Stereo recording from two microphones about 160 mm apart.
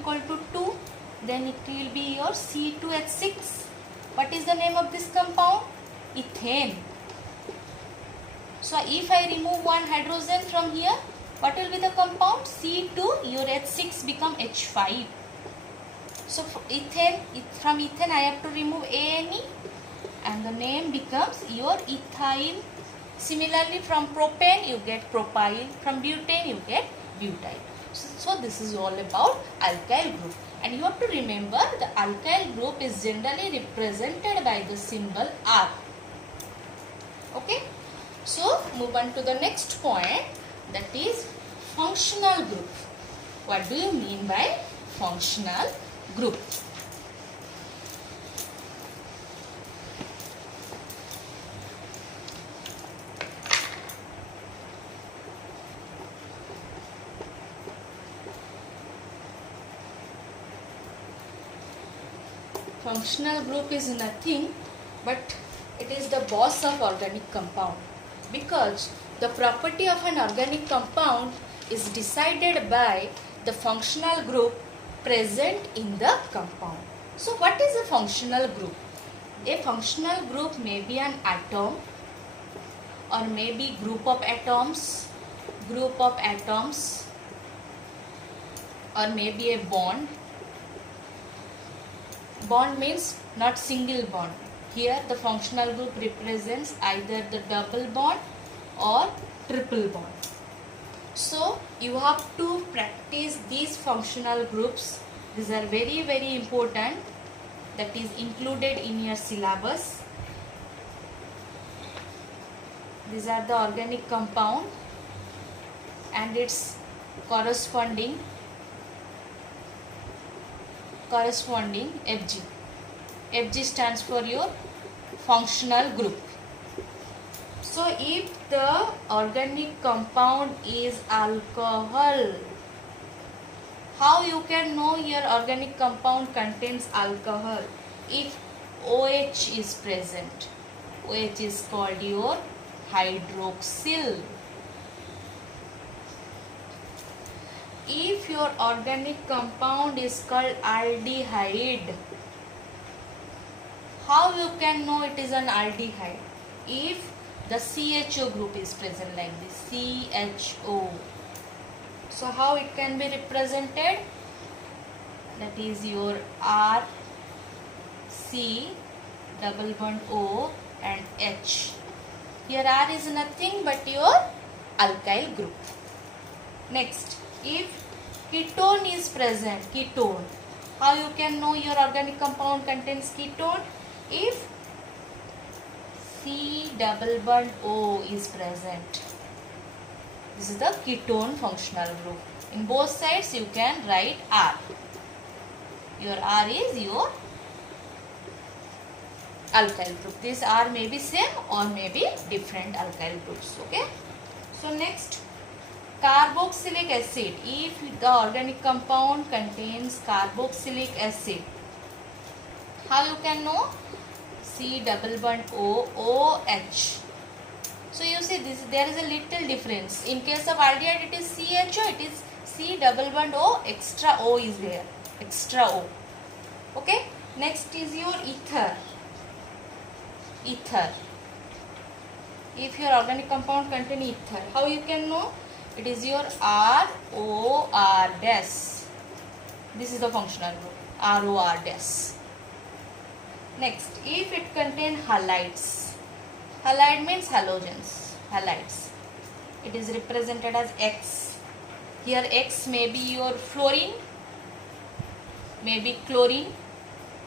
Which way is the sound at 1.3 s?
20° right (ahead or behind).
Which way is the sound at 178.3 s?
15° right (ahead or behind).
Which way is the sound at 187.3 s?
20° right (ahead or behind).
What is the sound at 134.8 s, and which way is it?
Speech, 20° right (ahead or behind).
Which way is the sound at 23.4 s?
20° right (ahead or behind).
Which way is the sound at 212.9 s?
20° right (ahead or behind).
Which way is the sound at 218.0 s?
20° right (ahead or behind).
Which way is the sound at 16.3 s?
20° right (ahead or behind).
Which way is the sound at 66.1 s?
25° right (ahead or behind).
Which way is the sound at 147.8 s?
20° right (ahead or behind).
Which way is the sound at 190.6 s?
15° right (ahead or behind).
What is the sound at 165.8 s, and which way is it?
Speech, 15° right (ahead or behind).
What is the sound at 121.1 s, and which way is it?
Speech, 20° right (ahead or behind).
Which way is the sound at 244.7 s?
15° right (ahead or behind).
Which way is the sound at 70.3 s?
25° right (ahead or behind).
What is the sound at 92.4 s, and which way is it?
A woman's voice, 25° right (ahead or behind).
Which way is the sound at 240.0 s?
15° right (ahead or behind).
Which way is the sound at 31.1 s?
25° right (ahead or behind).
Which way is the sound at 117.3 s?
20° right (ahead or behind).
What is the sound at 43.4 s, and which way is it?
A woman's voice, 25° right (ahead or behind).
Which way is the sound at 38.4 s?
25° right (ahead or behind).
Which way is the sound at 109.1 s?
15° right (ahead or behind).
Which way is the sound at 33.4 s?
20° right (ahead or behind).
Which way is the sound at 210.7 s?
15° right (ahead or behind).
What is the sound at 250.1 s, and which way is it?
A woman's voice, 15° right (ahead or behind).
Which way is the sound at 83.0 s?
25° right (ahead or behind).